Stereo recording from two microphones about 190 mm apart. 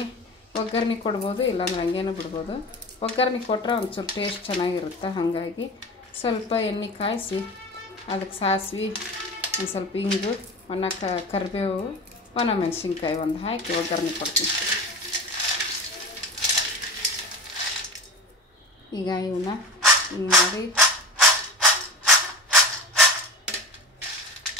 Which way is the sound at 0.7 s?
30° left (ahead or behind).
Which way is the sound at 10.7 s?
35° left (ahead or behind).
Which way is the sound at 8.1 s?
30° left (ahead or behind).